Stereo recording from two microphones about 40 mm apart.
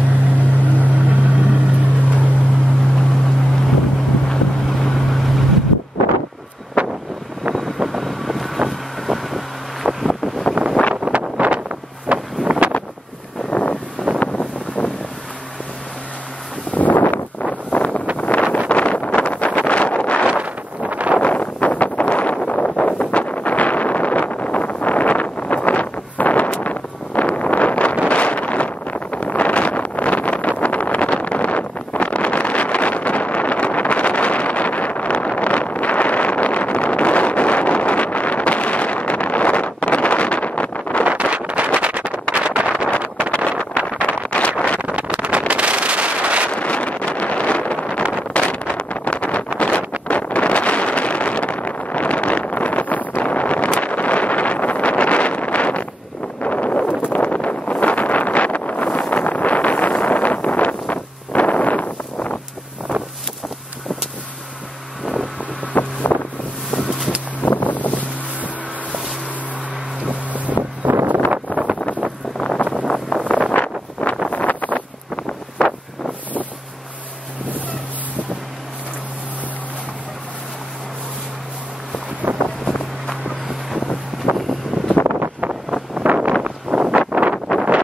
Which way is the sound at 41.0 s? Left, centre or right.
Right.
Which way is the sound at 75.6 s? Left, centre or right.
Left.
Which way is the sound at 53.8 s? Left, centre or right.
Left.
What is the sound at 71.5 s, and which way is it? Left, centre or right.
Wind noise, left.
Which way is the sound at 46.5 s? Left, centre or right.
Left.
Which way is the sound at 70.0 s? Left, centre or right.
Right.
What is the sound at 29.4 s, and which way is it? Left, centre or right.
Vehicle, left.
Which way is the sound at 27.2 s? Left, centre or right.
Left.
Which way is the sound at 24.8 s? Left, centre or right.
Left.